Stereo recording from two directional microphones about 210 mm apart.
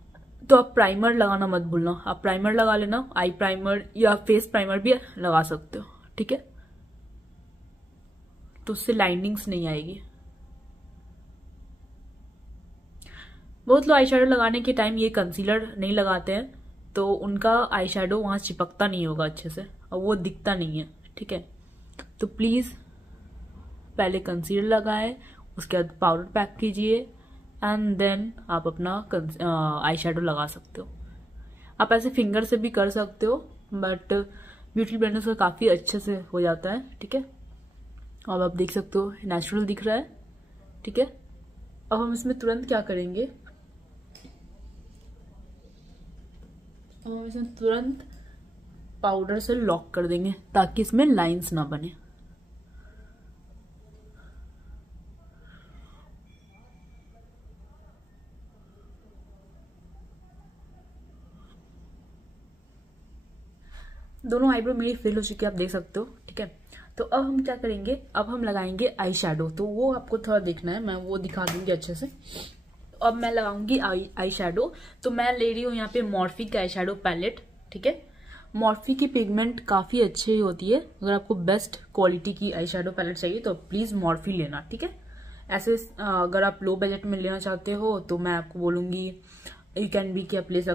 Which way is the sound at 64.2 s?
15° right (ahead or behind).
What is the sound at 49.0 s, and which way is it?
Speech, 20° right (ahead or behind).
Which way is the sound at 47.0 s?
35° right (ahead or behind).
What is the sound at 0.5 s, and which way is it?
A woman's voice, 10° right (ahead or behind).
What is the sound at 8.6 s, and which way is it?
A woman's voice, 10° right (ahead or behind).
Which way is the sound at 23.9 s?
10° right (ahead or behind).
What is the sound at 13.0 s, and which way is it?
A woman's voice, 5° right (ahead or behind).